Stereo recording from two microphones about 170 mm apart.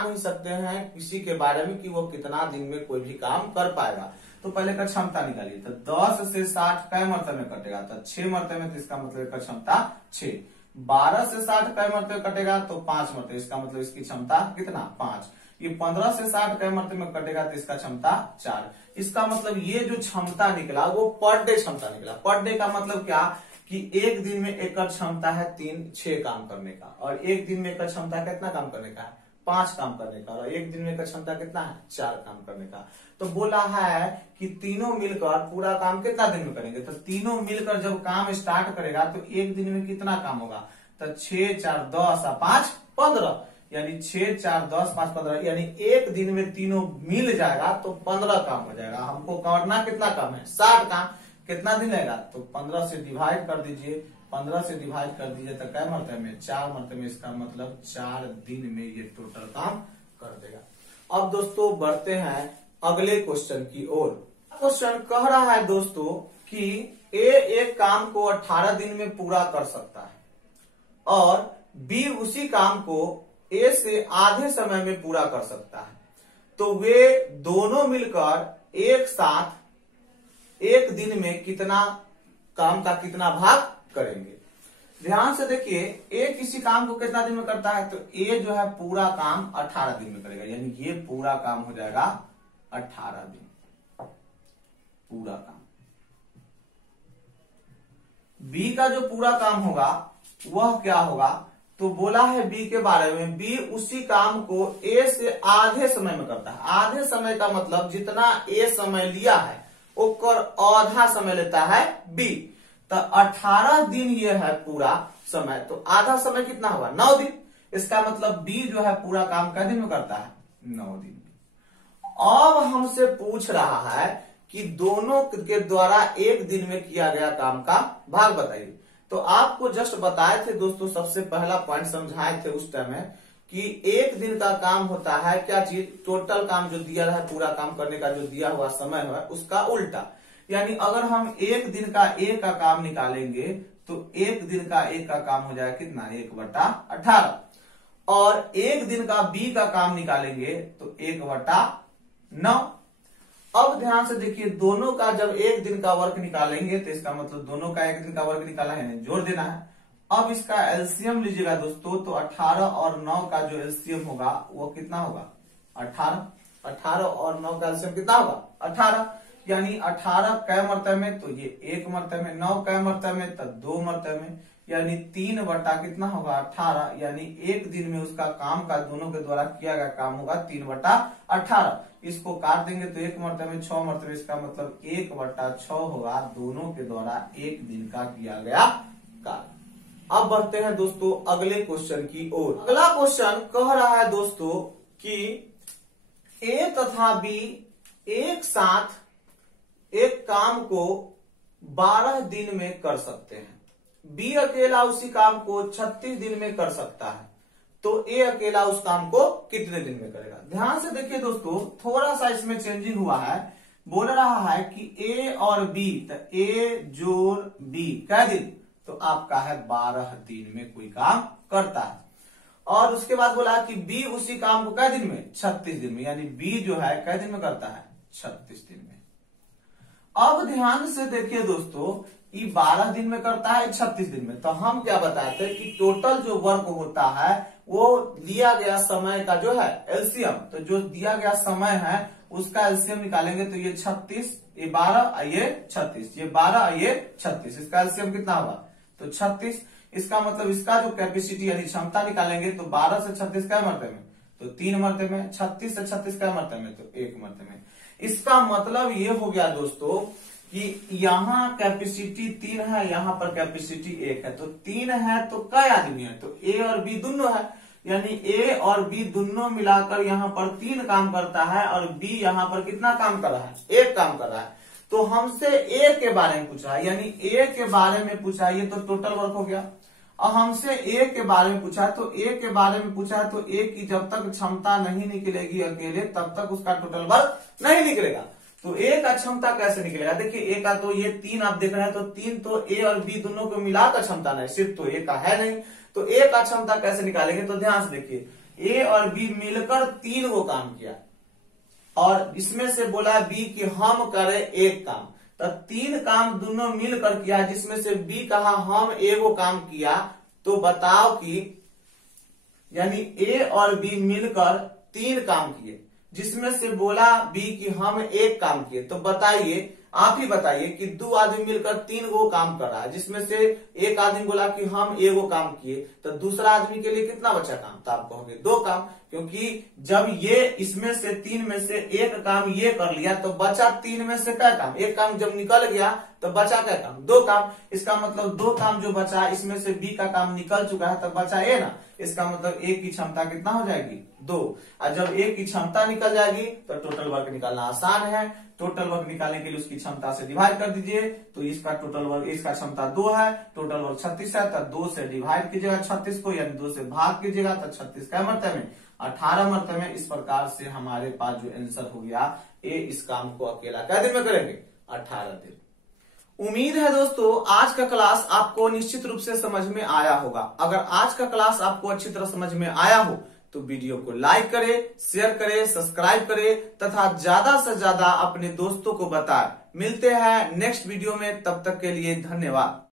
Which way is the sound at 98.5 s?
10° right (ahead or behind).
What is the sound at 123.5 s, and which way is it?
Speech, 20° right (ahead or behind).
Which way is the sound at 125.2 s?
20° right (ahead or behind).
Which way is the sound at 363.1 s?
20° right (ahead or behind).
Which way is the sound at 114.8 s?
20° right (ahead or behind).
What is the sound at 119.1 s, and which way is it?
A man's voice, 10° right (ahead or behind).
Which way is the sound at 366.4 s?
Centre (ahead or behind).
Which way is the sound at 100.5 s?
10° right (ahead or behind).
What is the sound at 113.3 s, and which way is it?
A man's voice, 10° right (ahead or behind).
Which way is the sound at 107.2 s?
15° right (ahead or behind).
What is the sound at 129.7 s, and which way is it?
Speech, 25° right (ahead or behind).